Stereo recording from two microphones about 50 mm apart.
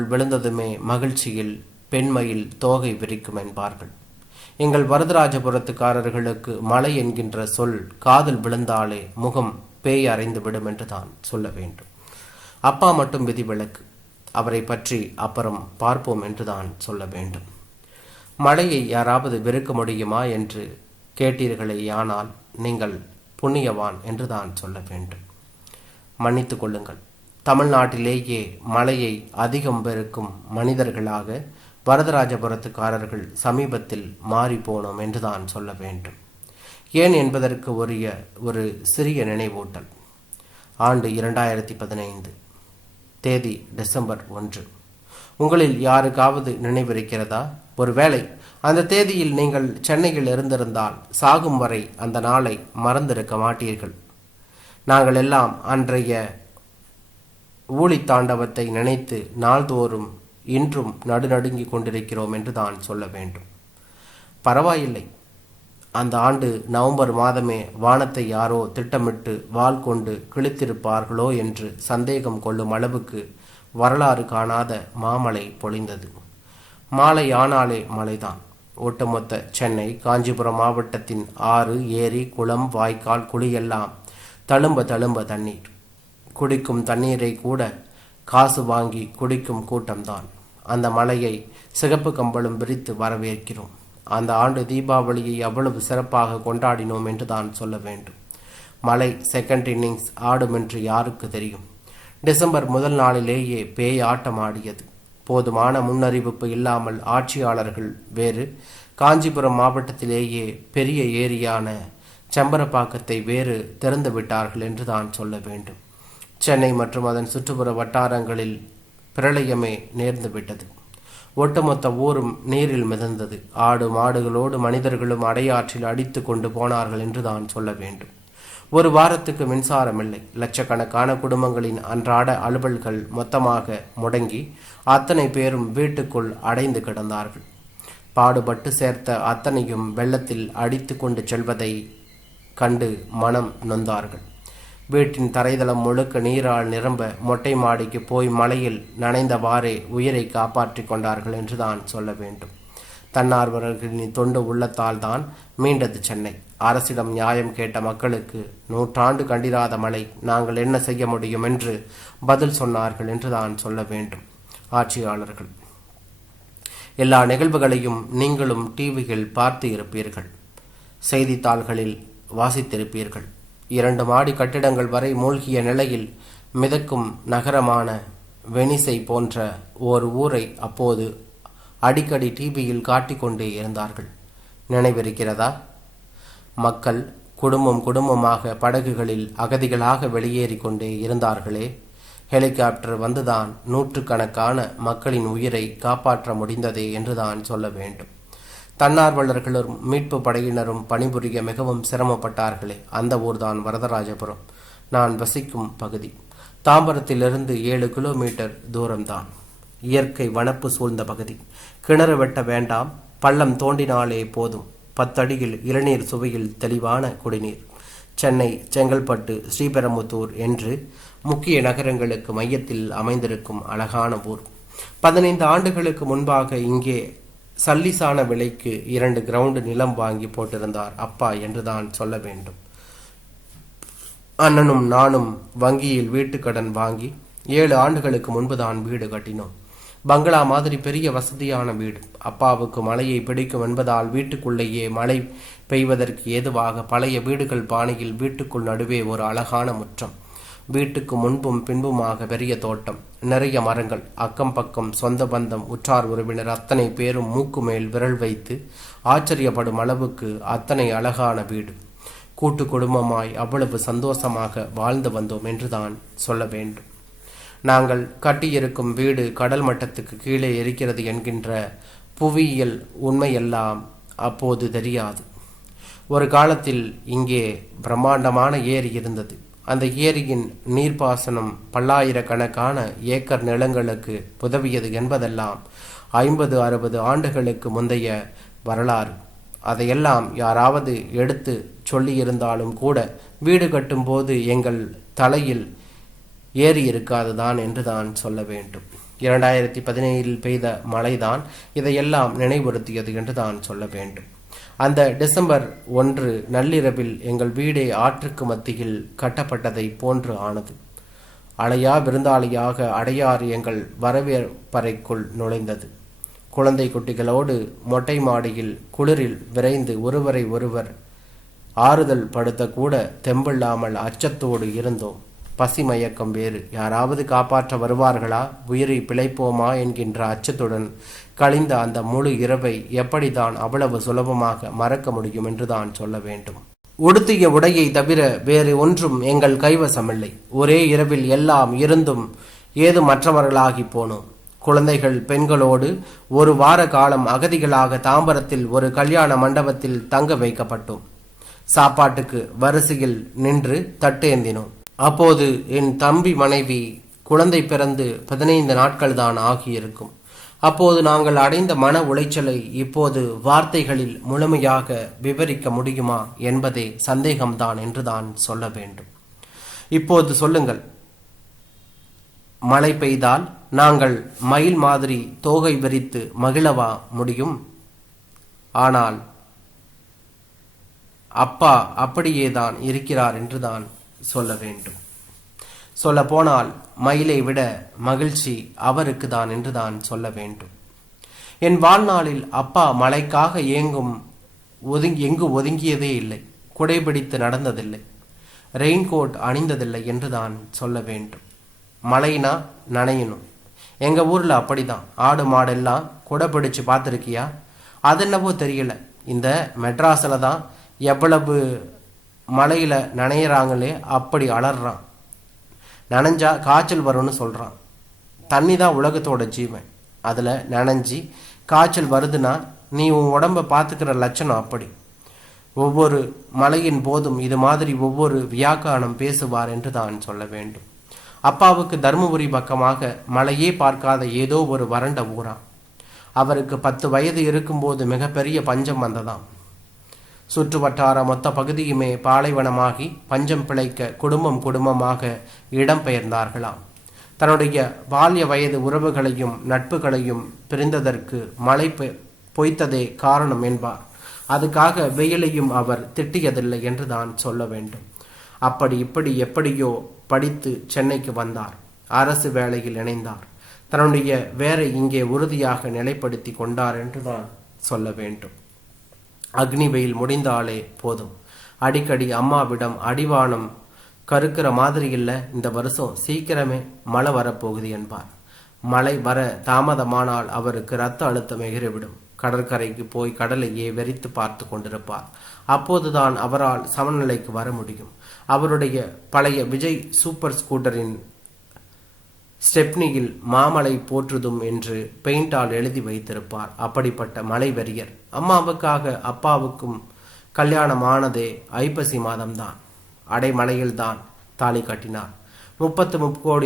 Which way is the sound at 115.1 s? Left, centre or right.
Centre.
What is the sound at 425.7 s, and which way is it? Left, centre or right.
A man's voice, centre.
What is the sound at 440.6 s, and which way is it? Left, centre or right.
A man's voice, centre.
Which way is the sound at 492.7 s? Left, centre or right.
Centre.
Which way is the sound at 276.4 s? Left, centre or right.
Centre.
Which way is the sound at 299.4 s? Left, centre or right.
Centre.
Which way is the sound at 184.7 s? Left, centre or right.
Centre.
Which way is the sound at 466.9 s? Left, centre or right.
Centre.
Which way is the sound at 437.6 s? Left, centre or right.
Centre.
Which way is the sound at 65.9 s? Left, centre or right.
Centre.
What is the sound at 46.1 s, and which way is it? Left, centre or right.
Speech, centre.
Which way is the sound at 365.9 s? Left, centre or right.
Centre.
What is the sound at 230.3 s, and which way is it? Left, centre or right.
A man's voice, centre.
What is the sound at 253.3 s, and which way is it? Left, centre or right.
Speech, centre.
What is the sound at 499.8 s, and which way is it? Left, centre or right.
Speech, centre.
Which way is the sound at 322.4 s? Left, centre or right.
Centre.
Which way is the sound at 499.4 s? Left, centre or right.
Centre.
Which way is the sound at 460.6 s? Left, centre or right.
Centre.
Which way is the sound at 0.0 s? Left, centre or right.
Centre.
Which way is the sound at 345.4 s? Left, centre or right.
Centre.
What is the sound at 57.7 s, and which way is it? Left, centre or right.
Speech, centre.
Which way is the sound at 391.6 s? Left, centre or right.
Centre.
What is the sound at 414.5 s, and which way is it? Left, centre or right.
A man's voice, centre.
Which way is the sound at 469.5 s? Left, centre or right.
Centre.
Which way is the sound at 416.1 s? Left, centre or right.
Centre.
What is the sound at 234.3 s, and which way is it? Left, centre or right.
A man's voice, centre.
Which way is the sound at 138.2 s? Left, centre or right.
Centre.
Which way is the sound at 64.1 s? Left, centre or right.
Centre.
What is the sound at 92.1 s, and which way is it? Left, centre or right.
Speech, centre.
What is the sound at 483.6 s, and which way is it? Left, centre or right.
Speech, centre.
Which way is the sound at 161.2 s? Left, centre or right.
Centre.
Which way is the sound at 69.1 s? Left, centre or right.
Centre.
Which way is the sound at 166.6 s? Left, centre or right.
Centre.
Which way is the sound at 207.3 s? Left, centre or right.
Centre.